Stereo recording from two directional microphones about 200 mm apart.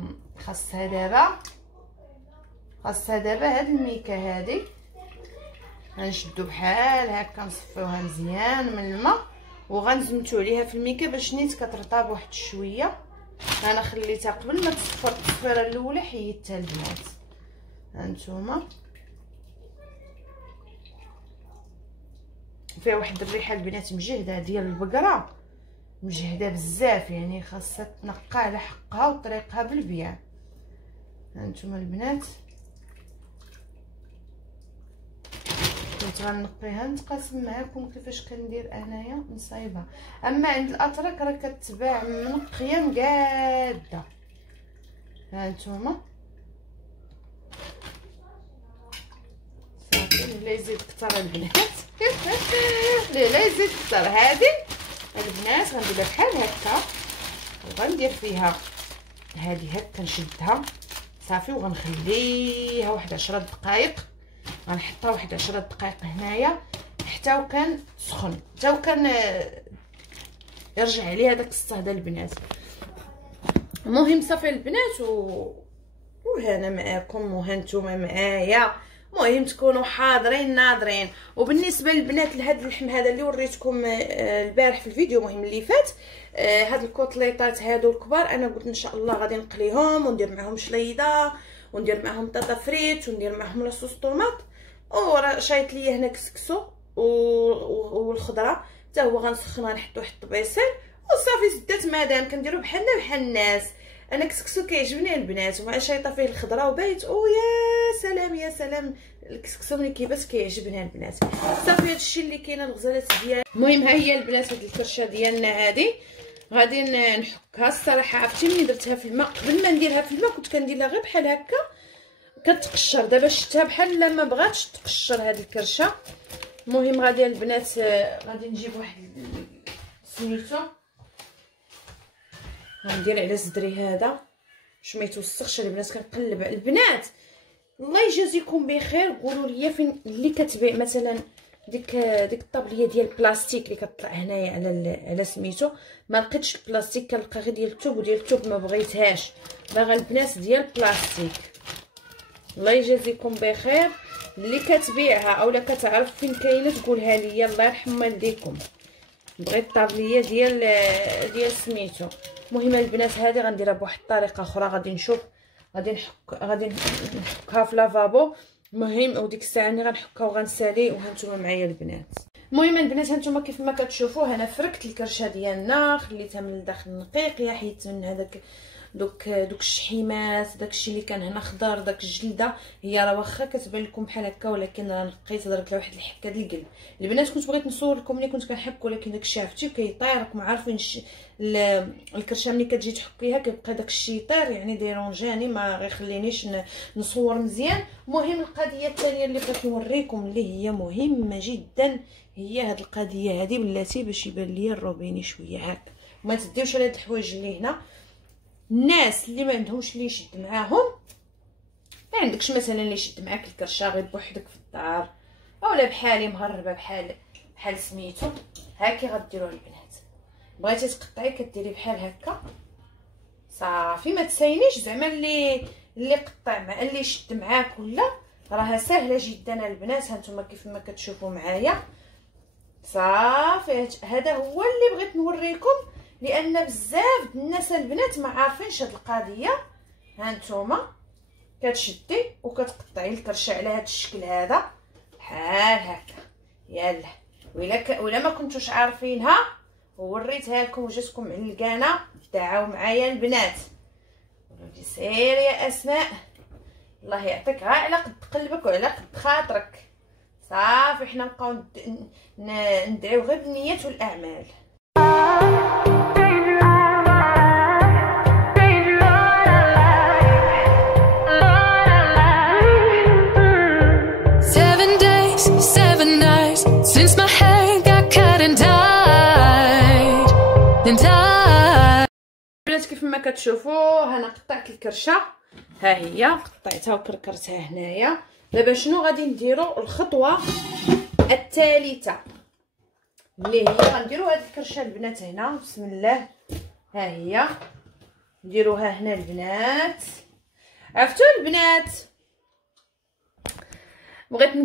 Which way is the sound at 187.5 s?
25° left (ahead or behind).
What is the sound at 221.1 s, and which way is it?
Speech, 20° left (ahead or behind).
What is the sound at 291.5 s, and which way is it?
A woman's voice, 20° left (ahead or behind).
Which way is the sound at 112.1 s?
10° left (ahead or behind).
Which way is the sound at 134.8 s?
30° left (ahead or behind).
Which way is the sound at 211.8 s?
25° left (ahead or behind).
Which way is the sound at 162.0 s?
25° left (ahead or behind).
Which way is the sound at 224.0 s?
20° left (ahead or behind).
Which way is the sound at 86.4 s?
15° left (ahead or behind).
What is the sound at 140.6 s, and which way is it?
Speech, 20° left (ahead or behind).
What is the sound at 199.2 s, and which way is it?
Speech, 25° left (ahead or behind).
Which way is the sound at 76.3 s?
5° left (ahead or behind).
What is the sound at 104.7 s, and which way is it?
Speech, 10° left (ahead or behind).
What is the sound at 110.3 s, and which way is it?
Speech, 10° left (ahead or behind).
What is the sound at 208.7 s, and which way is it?
Speech, 30° left (ahead or behind).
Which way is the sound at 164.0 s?
20° left (ahead or behind).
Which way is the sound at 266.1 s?
Centre (ahead or behind).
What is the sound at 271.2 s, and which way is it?
Music, centre (ahead or behind).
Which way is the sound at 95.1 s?
10° left (ahead or behind).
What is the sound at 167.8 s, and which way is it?
Speech, 20° left (ahead or behind).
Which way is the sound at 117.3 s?
30° left (ahead or behind).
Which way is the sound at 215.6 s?
25° left (ahead or behind).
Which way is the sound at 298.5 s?
15° left (ahead or behind).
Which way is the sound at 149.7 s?
30° left (ahead or behind).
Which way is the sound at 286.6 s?
30° left (ahead or behind).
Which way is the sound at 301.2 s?
20° left (ahead or behind).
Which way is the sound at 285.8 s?
5° left (ahead or behind).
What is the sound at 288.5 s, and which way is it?
Speech, 15° left (ahead or behind).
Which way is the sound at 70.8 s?
25° left (ahead or behind).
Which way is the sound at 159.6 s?
35° left (ahead or behind).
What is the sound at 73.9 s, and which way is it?
A woman's voice, 5° left (ahead or behind).